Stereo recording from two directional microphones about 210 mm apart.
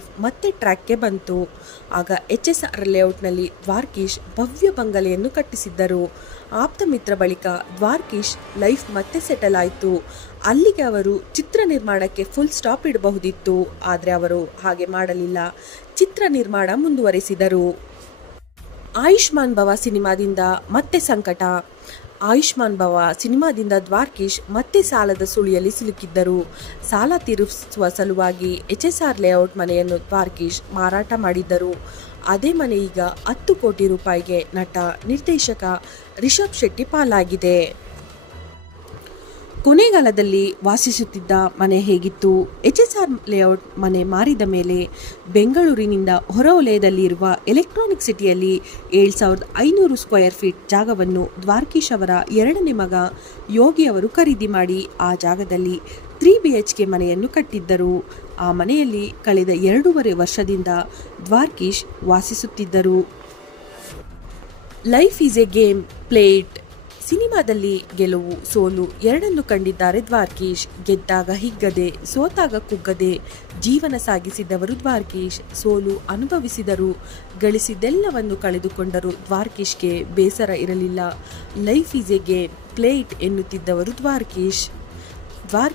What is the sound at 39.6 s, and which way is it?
Speech, 50° left (ahead or behind).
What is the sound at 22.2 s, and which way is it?
A woman's voice, 55° left (ahead or behind).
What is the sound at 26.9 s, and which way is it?
A woman's voice, 55° left (ahead or behind).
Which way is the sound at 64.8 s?
55° left (ahead or behind).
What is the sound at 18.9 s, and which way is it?
A woman's voice, 55° left (ahead or behind).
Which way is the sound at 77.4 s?
55° left (ahead or behind).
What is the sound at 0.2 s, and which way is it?
A woman's voice, 55° left (ahead or behind).